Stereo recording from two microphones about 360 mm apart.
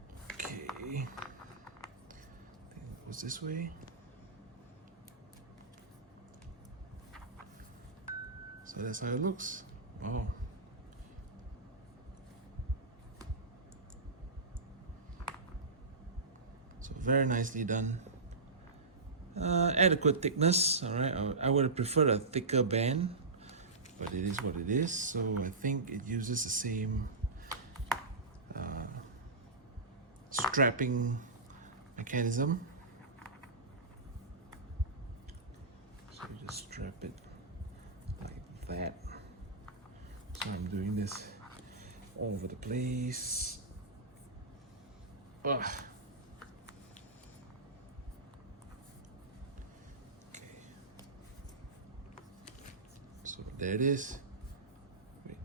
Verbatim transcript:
Okay. I think it goes this way. So that's how it looks. Wow. So very nicely done. Uh, adequate thickness. All right. I, I would have preferred a thicker band, but it is what it is. So I think it uses the same uh, strapping mechanism. So you just strap it like that. So I'm doing this all over the place. Ugh. Okay. So there it is.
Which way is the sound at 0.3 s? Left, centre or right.
Right.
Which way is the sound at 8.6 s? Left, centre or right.
Right.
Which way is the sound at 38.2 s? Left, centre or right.
Right.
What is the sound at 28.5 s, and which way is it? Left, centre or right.
Roaring cats, right.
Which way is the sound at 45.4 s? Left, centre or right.
Right.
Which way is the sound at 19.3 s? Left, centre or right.
Centre.